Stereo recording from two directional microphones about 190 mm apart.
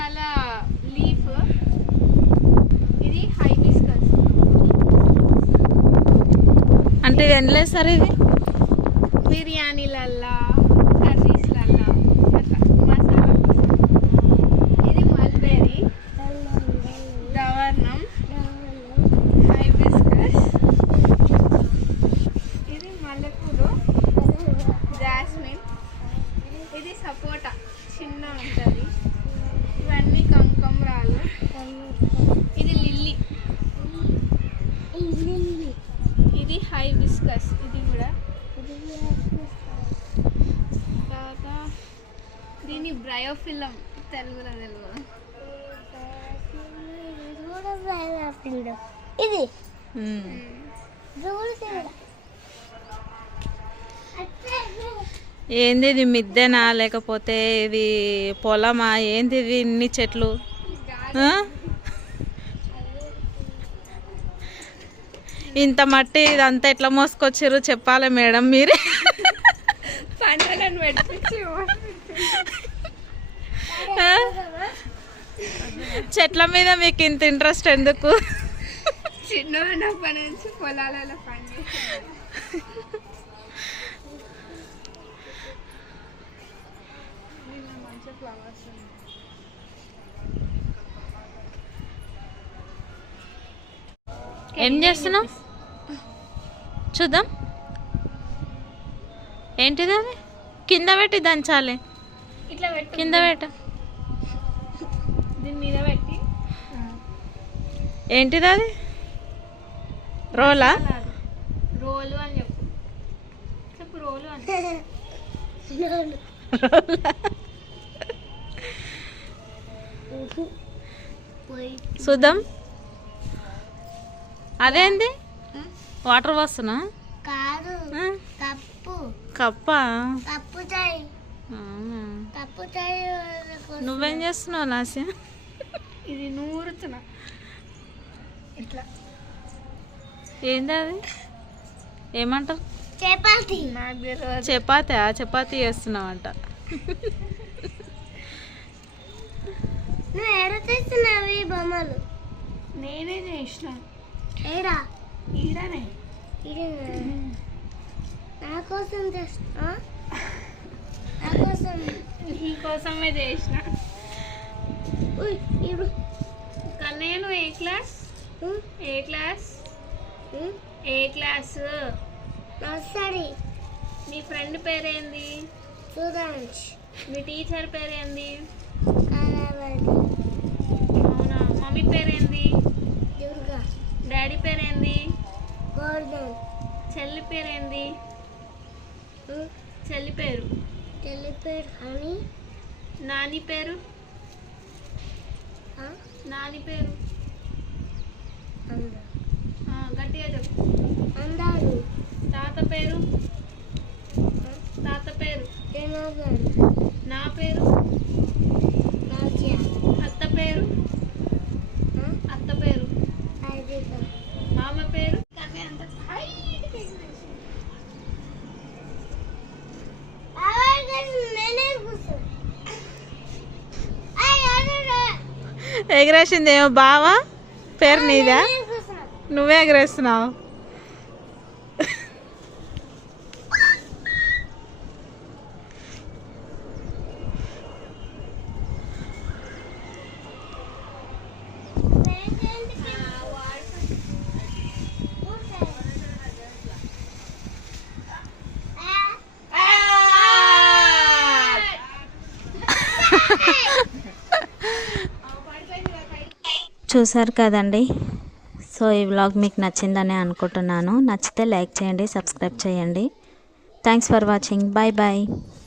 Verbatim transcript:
చాలా లీఫ్, ఇది హైబిస్కస్. అంటే ఇది ఎండలేదు సార్, ఇది బిర్యానీలల్లా కర్రీస్లల్లా అట్లా మసాలా. ఇది మల్బెరీ, దవర్నం, హైబిస్కస్. ఇది మల్లెపూలు, జాస్మిన్. ఇది సపోటా చిన్న ఉంటుంది. ఇవన్నీ కనకాంబరాలు. ఇది లిల్లీ, ఇది హైబిస్కస్. ఇది కూడా తర్వాత దీని బ్రయోఫిలం తెలుగులో తెలుగు. ఇది ఏంది ఇది? మిద్దెనా లేకపోతే ఇది పొలమా? ఏంది ఇవి ఇన్ని చెట్లు? ఇంత మట్టి ఇదంతా ఎట్లా మోసుకొచ్చారు చెప్పాలి మేడం మీరే. చెట్ల మీద మీకు ఇంత ఇంట్రెస్ట్ ఎందుకు? చిన్నప్పటి నుంచి పొలాలలో పండి. ఏం చేస్తున్నావు చూద్దాం. ఏంటిది అది? కింద పెట్టి దంచాలి. ఇట్లా పెట్టి కింద పెట్ట. దీని మీద పెట్టి. ఏంటిది అది? రోలా? రోలు అని చెప్పు. చెప్పు రోలు అని. చూద్దాం. అదేంది? వాటర్ పోస్తున్నా? కాదు, కప్పు. కప్పా? కప్పు చాయ్. కప్పు చాయ్. నువ్వేం చేస్తున్నావు లాస్య? ఇది నూరుతున్నా ఇట్లా. ఏంది అది? ఏమంటారు? చపాతి. చపాతి? చపాతి చేస్తున్నావు అంట. నువ్వు ఎడ తెస్తున్నావు ఈ బొమ్మలు? నేనే చేసిన. ఏడా? ఈడనే. నా కోసం చేస్తా. నా కోసం, నీకోసమే చేసిన. నేను ఏ క్లాస్? ఏ క్లాస్? ఏ క్లాస్? నర్సరీ. నీ ఫ్రెండ్ పేరేంది? సుధాంష్. మీ టీచర్ పేరేంది? అవునా. మమ్మీ పేరేంది? దుర్గా. డాడీ పేరేంది? గోర్ధన్. చెల్లి పేరేంది? చెల్లి పేరు? చెల్లి పేరు హనీ. నాని పేరు? నాని పేరు గట్టిగా చెప్పు. అందారు. తాత పేరు? తాత పేరు? నా పేరు? అత్త పేరు? అత్త పేరు? మామ పేరు? ఎగరేసింది ఏమో బావా. పేరు నీదా? నువ్వే ఎగరేస్తున్నావు. చూసారు కదండి. సో ఈ వ్లాగ్ మీకు నచ్చిందని అనుకుంటున్నాను. నచ్చితే లైక్ చేయండి, సబ్స్క్రైబ్ చేయండి. Thanks for watching. Bye bye.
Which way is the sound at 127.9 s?
5° right (ahead or behind).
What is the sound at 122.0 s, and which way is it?
A woman's voice, centre (ahead or behind).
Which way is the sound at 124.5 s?
5° right (ahead or behind).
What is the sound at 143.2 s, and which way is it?
A child's voice, 30° left (ahead or behind).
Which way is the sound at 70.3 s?
35° right (ahead or behind).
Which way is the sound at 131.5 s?
5° right (ahead or behind).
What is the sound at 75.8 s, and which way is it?
Speech, centre (ahead or behind).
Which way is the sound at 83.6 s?
Centre (ahead or behind).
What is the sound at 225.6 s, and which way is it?
A woman's voice, 5° right (ahead or behind).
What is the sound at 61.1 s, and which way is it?
Speech, centre (ahead or behind).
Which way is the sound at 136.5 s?
Centre (ahead or behind).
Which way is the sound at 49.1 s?
25° right (ahead or behind).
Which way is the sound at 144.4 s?
5° right (ahead or behind).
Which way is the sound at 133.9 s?
Centre (ahead or behind).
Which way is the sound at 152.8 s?
Centre (ahead or behind).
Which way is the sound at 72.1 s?
15° right (ahead or behind).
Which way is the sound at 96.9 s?
Centre (ahead or behind).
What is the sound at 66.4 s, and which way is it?
Speech, centre (ahead or behind).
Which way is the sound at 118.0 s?
5° left (ahead or behind).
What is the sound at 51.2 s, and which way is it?
A woman's voice, 20° right (ahead or behind).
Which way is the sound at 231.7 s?
5° left (ahead or behind).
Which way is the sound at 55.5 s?
5° left (ahead or behind).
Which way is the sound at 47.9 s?
25° right (ahead or behind).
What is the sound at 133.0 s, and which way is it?
Baby cry, 25° left (ahead or behind).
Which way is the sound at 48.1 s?
35° right (ahead or behind).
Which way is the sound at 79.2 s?
60° left (ahead or behind).